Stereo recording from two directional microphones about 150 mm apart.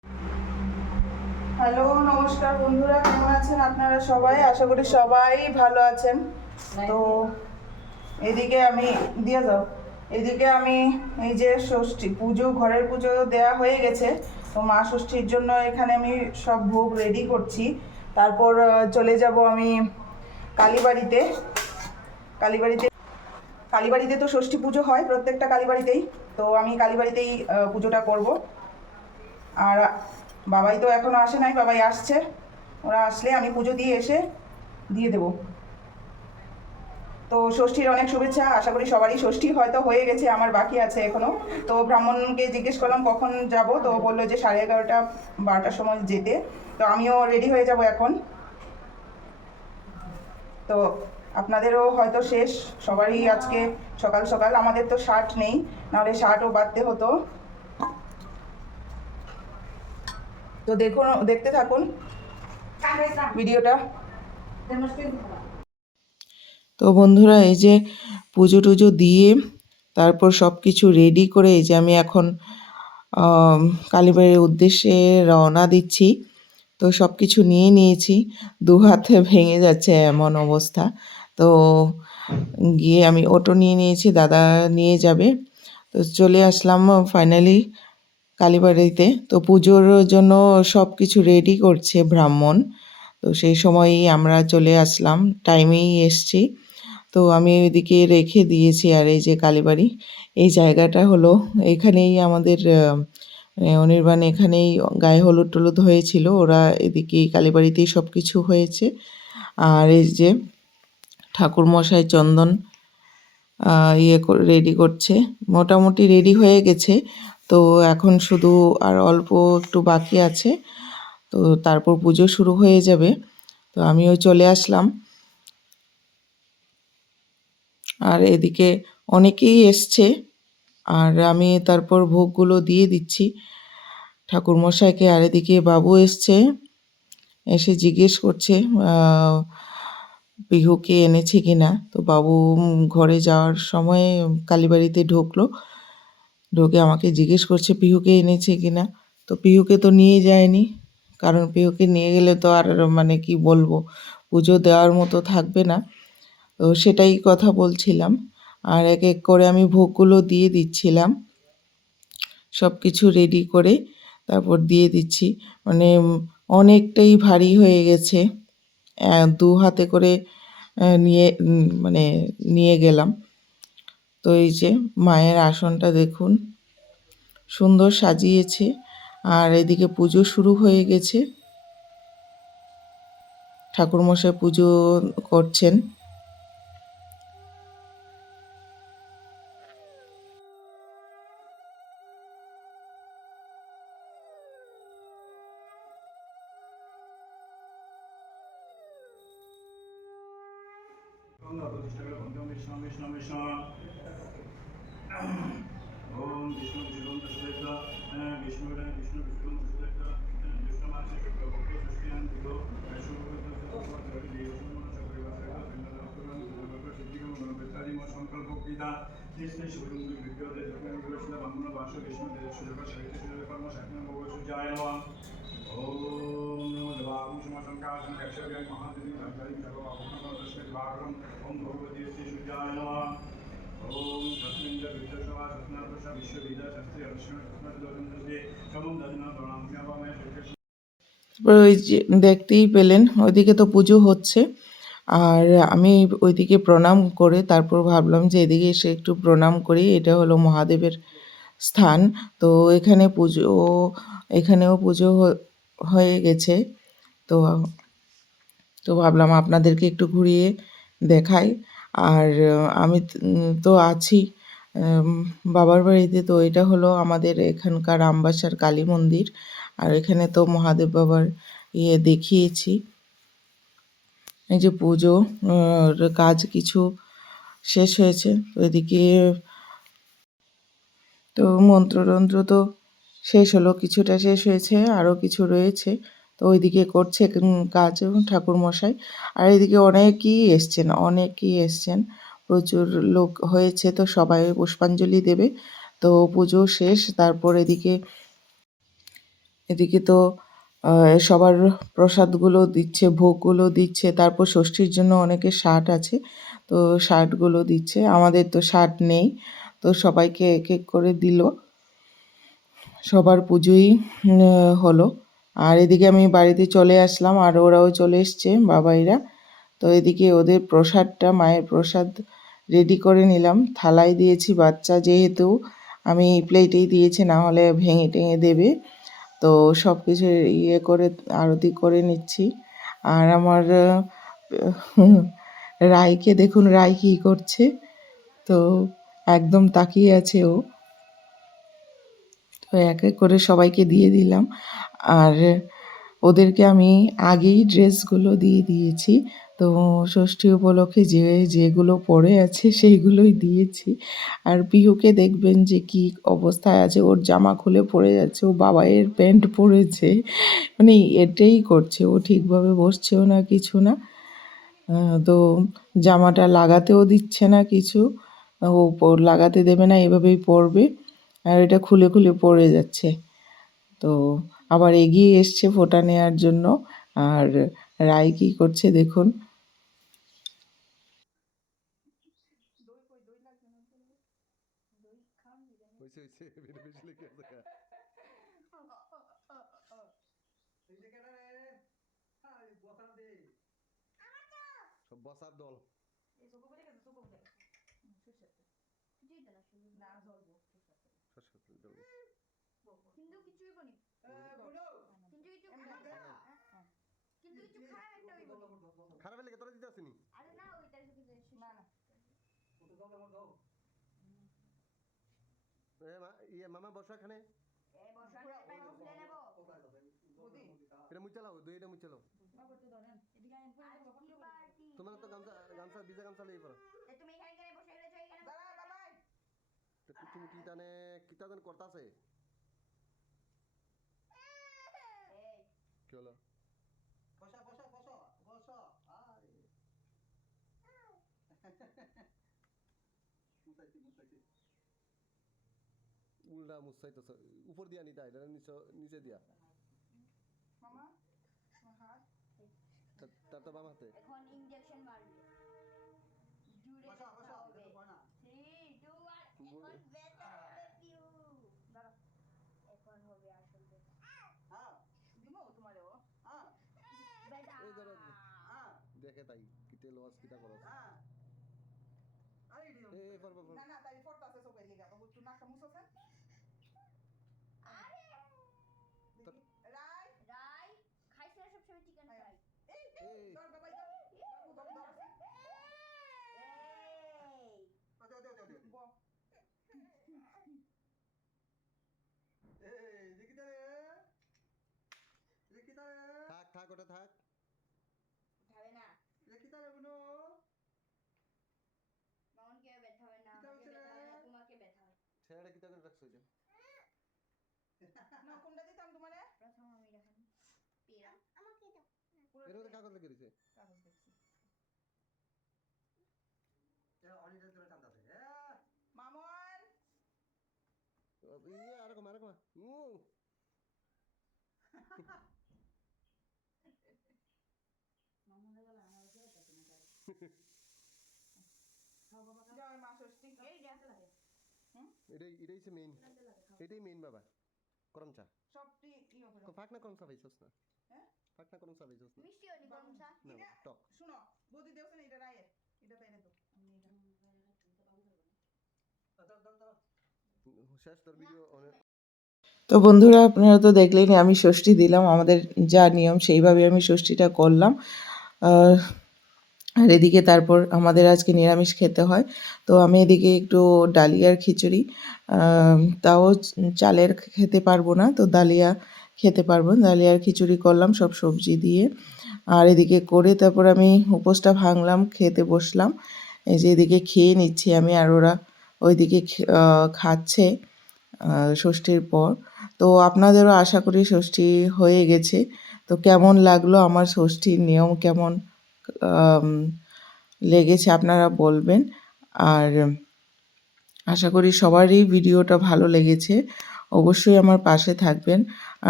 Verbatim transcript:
Hello নমস্কার বন্ধুরা, কেমন আছেন আপনারা সবাই? আশা করি সবাই ভালো আছেন। তো এদিকে আমি দিয়ে যাও এদিকে আমি এই যে ষষ্ঠী পুজো, ঘরের পুজো দেওয়া হয়ে গেছে। তো মা ষষ্ঠীর জন্য এখানে আমি সব ভোগ রেডি করছি। তারপর চলে যাব আমি কালীবাড়িতে। কালীবাড়িতে কালীবাড়িতে তো ষষ্ঠী পুজো হয় প্রত্যেকটা কালীবাড়িতেই, তো আমি কালীবাড়িতেই পুজোটা করব। আর বাবাই তো এখনও আসে নাই, বাবাই আসছে, ওরা আসলে আমি পুজো দিয়ে এসে দিয়ে দেব। তো ষষ্ঠীর অনেক শুভেচ্ছা। আশা করি সবারই ষষ্ঠী হয়তো হয়ে গেছে, আমার বাকি আছে এখনও। তো ব্রাহ্মণকে জিজ্ঞেস করলাম কখন যাব, তো বললো যে সাড়ে এগারোটা বারোটার সময় যেতে। তো আমিও রেডি হয়ে যাব এখন। তো আপনাদেরও হয়তো শেষ, সবারই আজকে সকাল সকাল। আমাদের তো শার্ট নেই, নাহলে শার্টও বাঁধতে হতো। তো দেখুন, দেখতে থাকুন ভিডিওটা। তো বন্ধুরা, এই যে পুজো টুজো দিয়ে তারপর সব কিছু রেডি করে এই যে আমি এখন কালীবাড়ির উদ্দেশ্যে রওনা দিচ্ছি। তো সব কিছু নিয়ে নিয়েছি, দু হাতে ভেঙে যাচ্ছে এমন অবস্থা। তো গিয়ে আমি অটো নিয়ে নিয়েছি, দাদা নিয়ে যাবে। তো চলে আসলাম ফাইনালি কালীবাড়িতে। তো পুজোর জন্য সব কিছু রেডি করছে ব্রাহ্মণ। তো সেই সময়ই আমরা চলে আসলাম, টাইমেই এসছি। তো আমি ওইদিকে রেখে দিয়েছি। আর এই যে কালীবাড়ি, এই জায়গাটা হলো এখানেই আমাদের অনির্বাণ, এখানেই গায়ে হলুদ টলুদ হয়েছিল। ওরা এদিকে কালীবাড়িতেই সব কিছু হয়েছে। আর এই যে ঠাকুরমশাই চন্দন ইয়ে রেডি করছে, মোটামুটি রেডি হয়ে গেছে। তো এখন শুধু আর অল্প একটু বাকি আছে, তো তারপর পুজো শুরু হয়ে যাবে। তো আমিও চলে আসলাম। আর এদিকে অনেকেই এসছে, আর আমি তারপর ভোগগুলো দিয়ে দিচ্ছি ঠাকুরমশাইকে। আর এদিকে বাবু এসছে, এসে জিজ্ঞেস করছে পিহুকে এনেছে কিনা। তো বাবু ঘরে যাওয়ার সময় কালীবাড়িতে ঢুকলো, ঢুকে আমাকে জিজ্ঞেস করছে পিহুকে এনেছে কিনা। তো পিহুকে তো নিয়ে যায়নি, কারণ পিহুকে নিয়ে গেলে তো আর মানে কি বলবো, পুজো দেওয়ার মতো থাকবে না। তো সেটাই কথা বলছিলাম। আর এক এক করে আমি ভোগগুলো দিয়ে দিচ্ছিলাম। সব কিছু রেডি করে তারপর দিয়ে দিচ্ছি। মানে অনেকটাই ভারী হয়ে গেছে, দু হাতে করে নিয়ে মানে নিয়ে গেলাম। তো এই যে মায়ের আসনটা দেখুন সুন্দর সাজিয়েছে, আর এদিকে পুজো শুরু হয়ে গেছে, ঠাকুরমশাই পুজো করছেন। ওই যে দেখতেই পেলেন ওইদিকে তো পুজো হচ্ছে, আর আমি ওইদিকে প্রণাম করে তারপর ভাবলাম যে এদিকে এসে একটু প্রণাম করি। এটা হলো মহাদেবের স্থান, তো এখানে পুজো এখানেও পুজো হয়ে গেছে। তো তো ভাবলাম আপনাদেরকে একটু ঘুরিয়ে দেখাই। আর আমি তো আছি বাবার বাড়িতে, তো এটা হলো আমাদের এখানকার আমবাসার কালী মন্দির, আর এখানে তো মহাদেব বাবার ইয়ে দেখিয়েছি। এই যে পুজো কাজ কিছু শেষ হয়েছে, তো এদিকে তো মন্ত্রতন্ত্র তো শেষ হলো, কিছুটা শেষ হয়েছে, আরও কিছু রয়েছে, তো ওইদিকে করছে কাজ ঠাকুরমশাই। আর এদিকে অনেকেই এসছেন অনেকেই এসছেন প্রচুর লোক হয়েছে, তো সবাই পুষ্পাঞ্জলি দেবে। তো পুজো শেষ, তারপর এদিকে এদিকে তো সবার প্রসাদগুলো দিচ্ছে, ভোগগুলো দিচ্ছে। তারপর ষষ্ঠীর জন্য অনেকে শার্ট আছে, তো শার্টগুলো দিচ্ছে। আমাদের তো শার্ট নেই, তো সবাইকে এক এক করে দিল। সবার পুজোই হলো। আর এদিকে আমি বাড়িতে চলে আসলাম, আর ওরাও চলে এসছে বাবাইরা। তো এদিকে ওদের প্রসাদটা, মায়ের প্রসাদ রেডি করে নিলাম। থালায় দিয়েছি, বাচ্চা যেহেতু আমি এই প্লেটেই দিয়েছি, না হলে ভেঙে টেঙে দেবে। তো সব কিছু ইয়ে করে আরতি করে নিচ্ছি। আর আমার রাইকে দেখুন, রাই কী করছে, তো একদম তাকিয়ে আছে ও। তো এক এক করে সবাইকে দিয়ে দিলাম। আর ওদেরকে আমি আগেই ড্রেসগুলো দিয়ে দিয়েছি। তো ষষ্ঠী উপলক্ষে যে যেগুলো পরে আছে সেইগুলোই দিয়েছি। আর পিহুকে দেখবেন যে কি অবস্থায় আছে, ওর জামা খুলে পড়ে যাচ্ছে, ও বাবাইয়ের প্যান্ট পরেছে, মানে এটাই করছে, ও ঠিকভাবে বসছেও না, কিছু না। তো জামাটা লাগাতেও দিচ্ছে না কিছু, ও লাগাতে দেবে না, এভাবেই পরবে। আর এটা খুলে খুলে পড়ে যাচ্ছে। তো আবার এগিয়ে এসছে ফোঁটা নেওয়ার জন্য। আর রাই কী করছে দেখুন। খারাপ লেগে তোরা দিতে আসেনি? আরে না, ওইটা কিছু না না, ওটা দাও আমার দাও। এ মা, ইয়ে মামা বসো এখানে। এ বসো, পাই খুলে নেব। এটা মুছ চালাও, দুই এটা মুছ চালাও। বাবা তো ধরেন এদিকে আইন পড়ে কখন দেব? তোমার তো গামছা গামছা ভিজা গামছা লই পড়ো। এ তুমি এখানে কেন বসে রয়েছো এখানে? দাঁড়া বাবা, তো তুমি কি জানে কি জানেন করতাছে? এই কি হলো? বসা বসা বসা বসা। আরে মুসাইতি মুসাইতি উল্টা মুসাইতো উপর দিয়া নিতা, এটা নিচে নিচে দিয়া মামা হাত তাতে বাম হাতে। এখন ইনজেকশন মারবে, জুড়ে বসা বসা হবে। তিন দুই এক, এখন বেটা পিউ দাঁড়া, এখন হবে আসল বেটা। হ্যাঁ দিমো তোমারে। ও হ্যাঁ বেটা এই ধরো, হ্যাঁ দেখে তাই কিতে লস কিটা করো। হ্যাঁ আরে দিও এই পর পর না না, তাই ফটাছে সব এদিকে গা, বাবু তুই নাকটা মুছছ? আরে রাই রাই খাইছে সব সময় চিকেন ফ্রাই। এই এই ধর বাবা, ধর বাবু ধর ধর। এই দাও দাও দাও দাও। এই দেখি দে দেখি দে। থাক থাক ওটা থাক, উঠাবে না। দেখি দে বুনো, মামনকে ব্যথা হয় না, আমাকে ব্যথা হয় না, তোমাকে ব্যথা হয়। ছেড়ে কি করে রাখছো যে? না কোনটা দিতাম তোমারে? প্রথম আমি রাখেন পেরা আমাকে দাও। এর মধ্যে কাগজ লেগে দিয়েছে, কাগজ দেখছি। এ অনিটা ধরে টানতাছে। এ মামন ইয়ে আর কো মার কো উ মামন লাগা আমার জোরে তাকে না করে। খাও বাবা খাও। জয় মা ষষ্ঠী। এই দেখতে লাগে। হুম এটাই এটাই সে মেইন, এটাই মেইন বাবা। করমচা সবটি ইও করে তো ফাক না করমচা পাইছস না? হ্যাঁ ফাক না করমচা পাইছস না? মিষ্টি হনি করমচা না টক। শুনো বৌদি দেওছ না, এটা রায়ে এটা তাইলে তো আমি এটা বাইরে রাখতে তো বাবু করব না। দাও দাও দাও শেষ তোর ভিডিও অনেক। তো বন্ধুরা আপনারা তো দেখলেন আমি ষষ্ঠী দিলাম, আমাদের যা নিয়ম সেইভাবে আমি ষষ্ঠীটা করলাম। আর এদিকে তারপর আমাদের আজকে নিরামিষ খেতে হয়। তো আমি এদিকে একটু ডালিয়ার খিচুড়ি, তাও চালের খেতে পারবো না, তো ডালিয়া খেতে পারবো, ডালিয়ার খিচুড়ি করলাম সব সবজি দিয়ে। আর এদিকে করে তারপর আমি উপোসটা ভাঙলাম, খেতে বসলাম। এই যে এদিকে খেয়ে নিচ্ছি আমি, আর ওরা ওইদিকে খাচ্ছে ষষ্ঠীর পর। তো আপনাদেরও আশা করি ষষ্ঠী হয়ে গেছে। তো কেমন লাগলো আমার ষষ্ঠীর নিয়ম, কেমন লেগেছে আপনারা বলবেন। আর আশা করি সবারই ভিডিওটা ভালো লেগেছে, অবশ্যই আমার পাশে থাকবেন।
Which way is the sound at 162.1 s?
35° left (ahead or behind).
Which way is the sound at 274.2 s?
25° left (ahead or behind).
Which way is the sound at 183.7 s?
35° left (ahead or behind).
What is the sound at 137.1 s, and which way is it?
Speech, 35° left (ahead or behind).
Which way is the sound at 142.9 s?
35° left (ahead or behind).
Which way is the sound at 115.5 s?
25° left (ahead or behind).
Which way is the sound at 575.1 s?
20° left (ahead or behind).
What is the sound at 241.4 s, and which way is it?
Speech, 30° left (ahead or behind).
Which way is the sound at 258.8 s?
25° left (ahead or behind).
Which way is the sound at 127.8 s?
35° left (ahead or behind).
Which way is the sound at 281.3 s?
25° left (ahead or behind).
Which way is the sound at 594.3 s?
20° left (ahead or behind).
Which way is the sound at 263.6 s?
25° left (ahead or behind).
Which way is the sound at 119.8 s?
35° left (ahead or behind).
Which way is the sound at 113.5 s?
40° left (ahead or behind).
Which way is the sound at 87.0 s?
45° left (ahead or behind).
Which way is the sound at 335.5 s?
25° left (ahead or behind).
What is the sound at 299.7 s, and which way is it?
Speech, 25° left (ahead or behind).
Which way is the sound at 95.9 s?
40° left (ahead or behind).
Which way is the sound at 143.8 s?
35° left (ahead or behind).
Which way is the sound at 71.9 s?
40° left (ahead or behind).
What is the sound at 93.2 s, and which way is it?
Speech, 40° left (ahead or behind).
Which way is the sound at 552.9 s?
35° left (ahead or behind).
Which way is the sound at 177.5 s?
35° left (ahead or behind).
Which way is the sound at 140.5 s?
40° left (ahead or behind).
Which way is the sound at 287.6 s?
25° left (ahead or behind).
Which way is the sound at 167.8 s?
40° left (ahead or behind).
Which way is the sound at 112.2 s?
25° left (ahead or behind).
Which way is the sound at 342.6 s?
25° left (ahead or behind).